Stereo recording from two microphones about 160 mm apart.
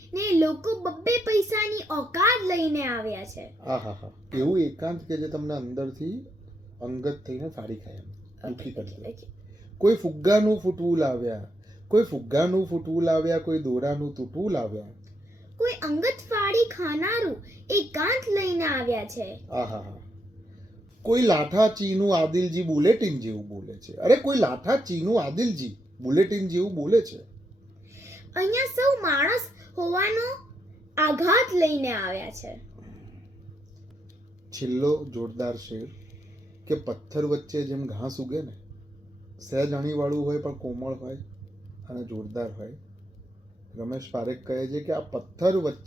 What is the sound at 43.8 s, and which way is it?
Speech, 25° right (ahead or behind).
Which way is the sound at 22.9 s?
25° right (ahead or behind).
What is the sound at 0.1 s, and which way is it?
A child's voice, 20° right (ahead or behind).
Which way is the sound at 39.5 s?
20° right (ahead or behind).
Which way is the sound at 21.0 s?
25° right (ahead or behind).